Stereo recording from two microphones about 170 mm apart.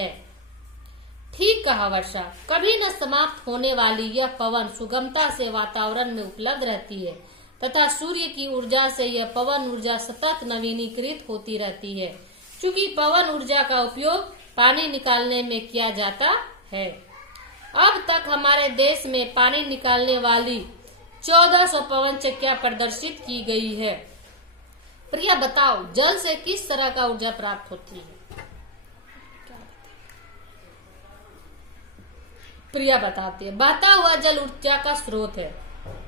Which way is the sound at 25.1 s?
30° right (ahead or behind).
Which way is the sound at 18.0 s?
35° right (ahead or behind).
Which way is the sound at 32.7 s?
30° right (ahead or behind).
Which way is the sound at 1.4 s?
30° right (ahead or behind).